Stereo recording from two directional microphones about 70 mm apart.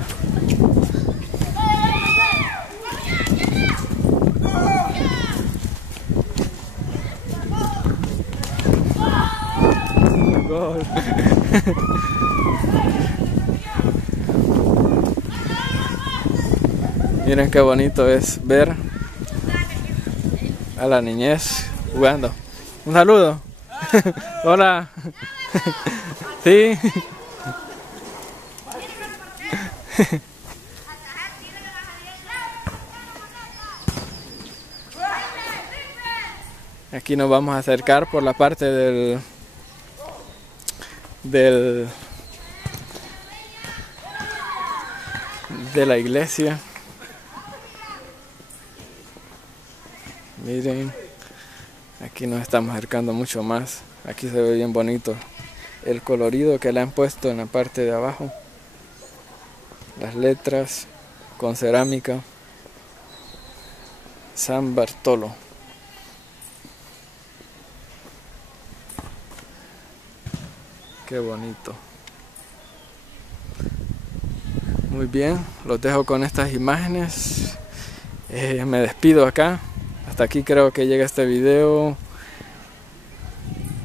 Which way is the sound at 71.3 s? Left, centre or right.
Centre.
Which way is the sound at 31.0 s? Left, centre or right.
Left.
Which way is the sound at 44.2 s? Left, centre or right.
Right.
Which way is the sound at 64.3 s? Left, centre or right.
Centre.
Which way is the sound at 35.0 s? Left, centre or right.
Left.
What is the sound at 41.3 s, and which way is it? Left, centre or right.
Speech, centre.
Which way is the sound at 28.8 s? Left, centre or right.
Centre.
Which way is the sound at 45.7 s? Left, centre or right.
Centre.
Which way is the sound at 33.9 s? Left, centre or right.
Left.